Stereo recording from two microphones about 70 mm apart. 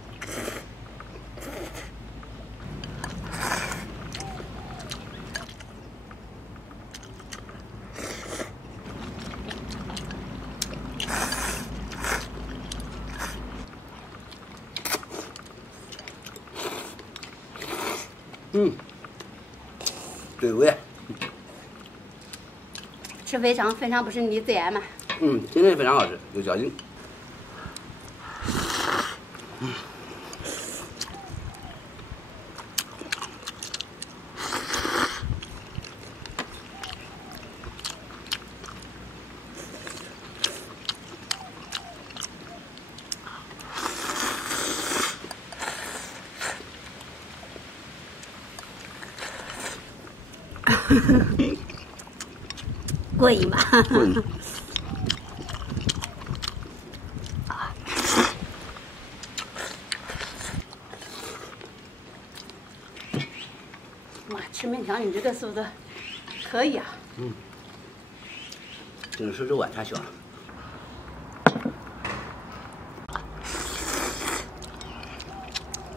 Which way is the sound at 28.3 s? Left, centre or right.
Centre.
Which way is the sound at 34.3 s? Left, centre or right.
Centre.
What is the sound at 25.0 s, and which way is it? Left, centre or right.
Speech, left.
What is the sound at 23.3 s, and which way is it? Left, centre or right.
A woman's voice, centre.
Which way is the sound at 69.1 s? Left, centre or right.
Centre.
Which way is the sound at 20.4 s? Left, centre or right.
Centre.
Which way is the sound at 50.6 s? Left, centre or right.
Right.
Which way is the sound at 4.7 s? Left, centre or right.
Centre.